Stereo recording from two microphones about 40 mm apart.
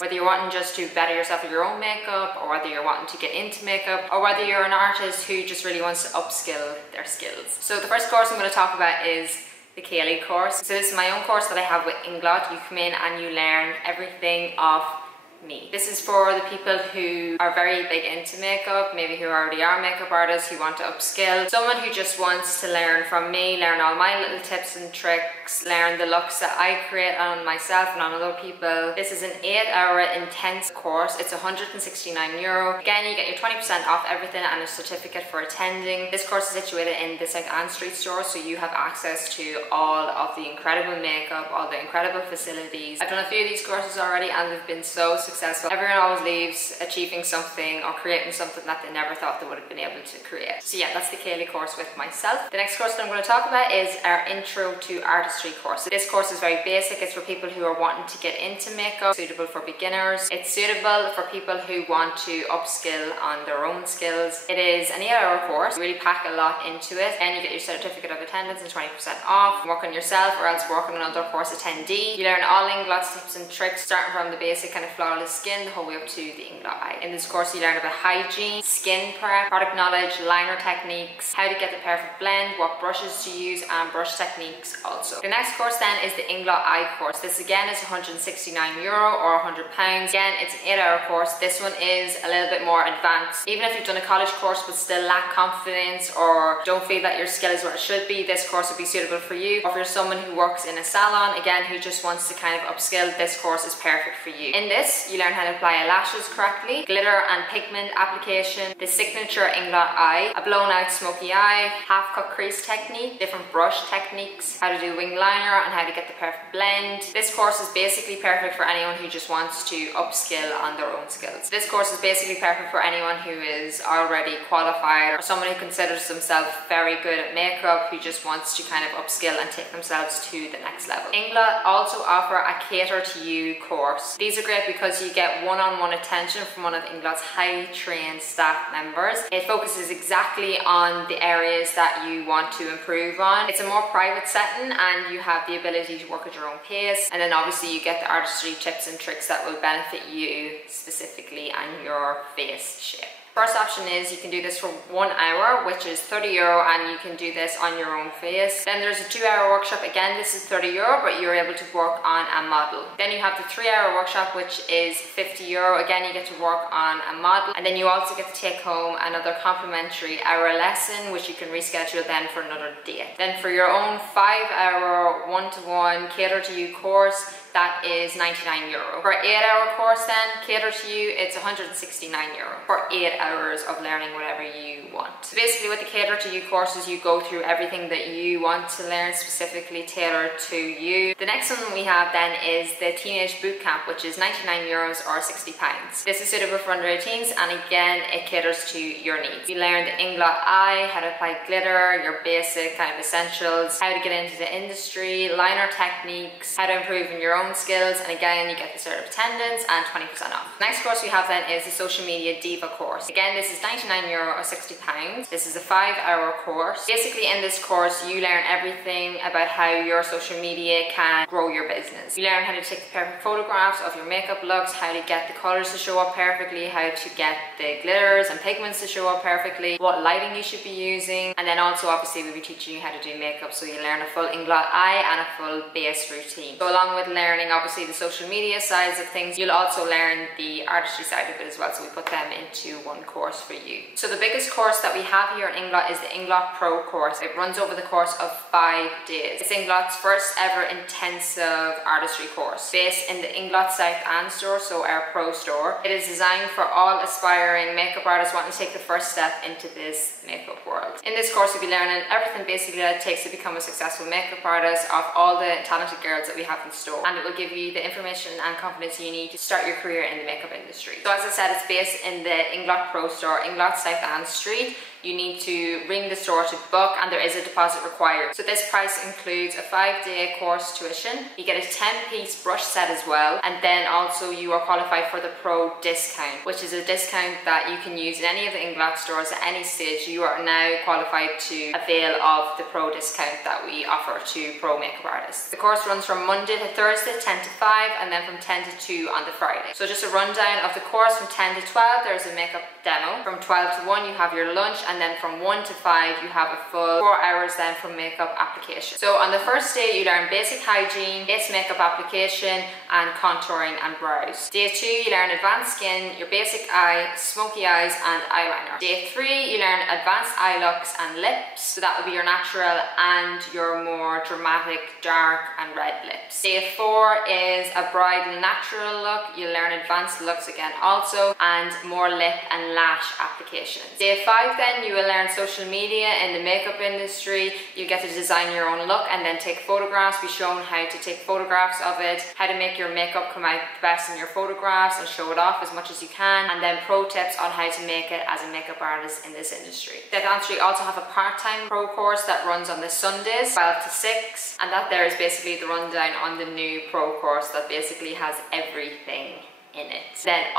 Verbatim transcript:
Whether you're wanting just to better yourself with your own makeup, or whether you're wanting to get into makeup, or whether you're an artist who just really wants to upskill their skills. So the first course I'm going to talk about is the Kaylee course. So this is my own course that I have with Inglot. You come in and you learn everything off me. This is for the people who are very big into makeup, maybe who already are makeup artists, who want to upskill. Someone who just wants to learn from me, learn all my little tips and tricks, learn the looks that I create on myself and on other people. This is an eight hour intense course. It's one hundred sixty-nine euro. Again, you get your twenty percent off everything and a certificate for attending. This course is situated in the South Anne Street store, so you have access to all of the incredible makeup, all the incredible facilities. I've done a few of these courses already and they've been so successful. Successful. Everyone always leaves achieving something or creating something that they never thought they would have been able to create. So yeah, that's the Kaylee course with myself. The next course that I'm going to talk about is our Intro to Artistry course. This course is very basic. It's for people who are wanting to get into makeup, suitable for beginners. It's suitable for people who want to upskill on their own skills. It is an eight hour course. You really pack a lot into it, and you get your certificate of attendance and twenty percent off. Work on yourself or else work on another course attendee. You learn all Inglot's tips and tricks, starting from the basic kind of flawless skin the whole way up to the Inglot eye. In this course you learn about hygiene, skin prep, product knowledge, liner techniques, how to get the perfect blend, what brushes to use, and brush techniques also. The next course then is the Inglot eye course. This again is one hundred sixty-nine euro or one hundred pounds. Again, it's an eight hour course. This one is a little bit more advanced. Even if you've done a college course but still lack confidence or don't feel that your skill is where it should be, this course would be suitable for you. Or if you're someone who works in a salon, again, who just wants to kind of upskill, this course is perfect for you. In this, you learn how to apply eyelashes correctly, glitter and pigment application, the signature Inglot eye, a blown out smoky eye, half cut crease technique, different brush techniques, how to do wing liner and how to get the perfect blend. This course is basically perfect for anyone who just wants to upskill on their own skills. This course is basically perfect for anyone who is already qualified or someone who considers themselves very good at makeup, who just wants to kind of upskill and take themselves to the next level. Inglot also offer a cater to you course. These are great because you get one-on-one attention from one of Inglot's highly trained staff members. It focuses exactly on the areas that you want to improve on. It's a more private setting and you have the ability to work at your own pace, and then obviously you get the artistry tips and tricks that will benefit you specifically and your face shape. First option is you can do this for one hour, which is thirty euro, and you can do this on your own face. Then there's a two hour workshop. Again, this is thirty euro, but you're able to work on a model. Then you have the three hour workshop, which is fifty euro. Again, you get to work on a model, and then you also get to take home another complimentary hour lesson, which you can reschedule then for another date. Then for your own five hour one-to-one cater to you course, that is ninety-nine euro. For an eight hour course then, cater to you, it's one hundred sixty-nine euro for eight hours of learning whatever you want. So basically with the Cater to You courses, you go through everything that you want to learn, specifically tailored to you. The next one we have then is the Teenage Bootcamp, which is ninety-nine euros or sixty pounds. This is suitable for under eighteens, and again it caters to your needs. You learn the Inglot Eye, how to apply glitter, your basic kind of essentials, how to get into the industry, liner techniques, how to improve in your own skills, and again you get the cert of attendance and twenty percent off. The next course we have then is the Social Media Diva course. Again, this is ninety-nine euro or sixty pounds. This is a five hour course. Basically in this course you learn everything about how your social media can grow your business. You learn how to take the perfect photographs of your makeup looks, how to get the colours to show up perfectly, how to get the glitters and pigments to show up perfectly, what lighting you should be using, and then also obviously we'll be teaching you how to do makeup, so you learn a full Inglot Eye and a full base routine. So along with learning obviously the social media sides of things, you'll also learn the artistry side of it as well, so we put them into one course for you. So the biggest course that we have here in Inglot is the Inglot Pro course. It runs over the course of five days. It's Inglot's first ever intensive artistry course, based in the Inglot South End store, so our Pro store. It is designed for all aspiring makeup artists wanting to take the first step into this makeup world. In this course you'll be learning everything basically that it takes to become a successful makeup artist of all the talented girls that we have in store, and it will give you the information and confidence you need to start your career in the makeup industry. So as I said, it's based in the Inglot Pro store, Inglot South End Street. You need to ring the store to book, and there is a deposit required. So this price includes a five day course tuition. You get a ten piece brush set as well, and then also you are qualified for the Pro discount, which is a discount that you can use in any of the Inglot stores at any stage. You are now qualified to avail of the Pro discount that we offer to Pro makeup artists. The course runs from Monday to Thursday, ten to five, and then from ten to two on the Friday. So just a rundown of the course: from ten to twelve there's a makeup demo, from twelve to one you have your lunch, and then from one to five you have a full four hours then for makeup application. So on the first day you learn basic hygiene, base makeup application, and contouring and brows. Day two you learn advanced skin, your basic eye, smoky eyes, and eyeliner. Day three you learn advanced eye looks and lips, so that will be your natural and your more dramatic dark and red lips. Day four is a bridal natural look. You learn advanced looks again also, and more lip and lash applications. Day five then you will learn social media in the makeup industry. You get to design your own look and then take photographs, be shown how to take photographs of it, how to make your makeup come out the best in your photographs and show it off as much as you can, and then pro tips on how to make it as a makeup artist in this industry. South End Street also have a part-time pro course that runs on the Sundays, twelve to six, and that there is basically the rundown on the new pro course that basically has everything in it. Then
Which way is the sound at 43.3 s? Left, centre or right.
Centre.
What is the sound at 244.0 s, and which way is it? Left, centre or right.
A woman's voice, centre.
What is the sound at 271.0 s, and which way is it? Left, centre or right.
A woman's voice, centre.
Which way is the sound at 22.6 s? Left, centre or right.
Centre.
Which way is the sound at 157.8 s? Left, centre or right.
Centre.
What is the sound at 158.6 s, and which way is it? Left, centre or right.
Speech, centre.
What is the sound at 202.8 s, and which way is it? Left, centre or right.
A woman's voice, centre.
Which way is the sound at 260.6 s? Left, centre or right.
Centre.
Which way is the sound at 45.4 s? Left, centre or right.
Centre.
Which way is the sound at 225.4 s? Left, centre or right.
Centre.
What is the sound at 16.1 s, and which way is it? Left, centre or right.
A woman's voice, centre.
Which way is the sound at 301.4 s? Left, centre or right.
Centre.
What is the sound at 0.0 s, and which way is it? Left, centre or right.
A woman's voice, centre.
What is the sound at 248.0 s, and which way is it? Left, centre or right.
A woman's voice, centre.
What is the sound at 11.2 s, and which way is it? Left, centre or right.
A woman's voice, left.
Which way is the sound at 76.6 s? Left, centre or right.
Centre.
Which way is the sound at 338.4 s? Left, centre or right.
Centre.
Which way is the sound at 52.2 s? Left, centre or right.
Centre.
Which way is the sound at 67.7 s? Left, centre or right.
Centre.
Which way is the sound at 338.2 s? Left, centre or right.
Centre.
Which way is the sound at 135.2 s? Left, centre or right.
Centre.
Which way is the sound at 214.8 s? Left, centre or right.
Centre.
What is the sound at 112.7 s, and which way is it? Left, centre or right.
A woman's voice, centre.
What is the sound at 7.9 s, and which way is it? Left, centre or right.
A woman's voice, centre.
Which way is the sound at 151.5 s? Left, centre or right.
Centre.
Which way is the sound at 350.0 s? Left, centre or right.
Centre.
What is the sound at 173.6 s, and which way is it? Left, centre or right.
A woman's voice, centre.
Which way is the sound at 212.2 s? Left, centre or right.
Centre.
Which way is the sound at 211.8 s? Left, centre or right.
Centre.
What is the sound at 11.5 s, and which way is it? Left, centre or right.
A woman's voice, centre.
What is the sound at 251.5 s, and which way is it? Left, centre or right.
A woman's voice, centre.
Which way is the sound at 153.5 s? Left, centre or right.
Centre.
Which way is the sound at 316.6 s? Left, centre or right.
Centre.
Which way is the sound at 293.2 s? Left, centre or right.
Centre.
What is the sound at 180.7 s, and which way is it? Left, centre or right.
A woman's voice, centre.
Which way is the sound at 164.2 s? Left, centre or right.
Centre.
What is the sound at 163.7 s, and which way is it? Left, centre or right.
A woman's voice, centre.